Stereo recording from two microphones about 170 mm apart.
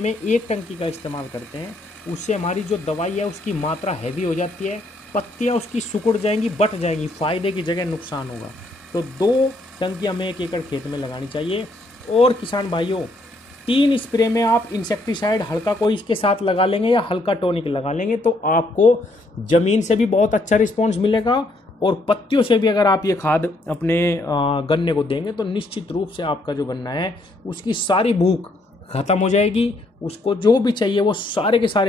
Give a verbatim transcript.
में एक टंकी का इस्तेमाल करते हैं, उससे हमारी जो दवाई है उसकी मात्रा हैवी हो जाती है, पत्तियाँ उसकी सिकुड़ जाएंगी, बट जाएंगी, फ़ायदे की जगह नुकसान होगा। तो दो टंकी हमें एक एकड़ खेत में लगानी चाहिए। और किसान भाइयों, तीन स्प्रे में आप इंसेक्टिसाइड हल्का कोई इसके साथ लगा लेंगे या हल्का टॉनिक लगा लेंगे तो आपको ज़मीन से भी बहुत अच्छा रिस्पॉन्स मिलेगा और पत्तियों से भी अगर आप ये खाद अपने गन्ने को देंगे तो निश्चित रूप से आपका जो गन्ना है उसकी सारी भूख खत्म हो जाएगी, उसको जो भी चाहिए वो सारे के सारे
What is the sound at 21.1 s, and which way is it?
Speech, 30° left (ahead or behind).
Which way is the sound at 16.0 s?
30° left (ahead or behind).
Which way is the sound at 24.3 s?
30° left (ahead or behind).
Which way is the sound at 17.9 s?
50° left (ahead or behind).